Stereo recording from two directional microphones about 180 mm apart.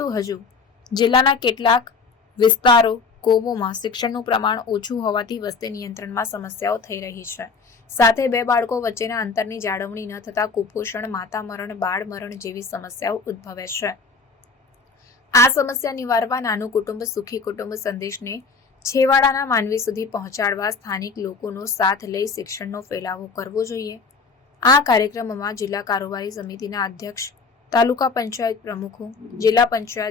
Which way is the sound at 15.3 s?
15° left (ahead or behind).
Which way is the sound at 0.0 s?
20° left (ahead or behind).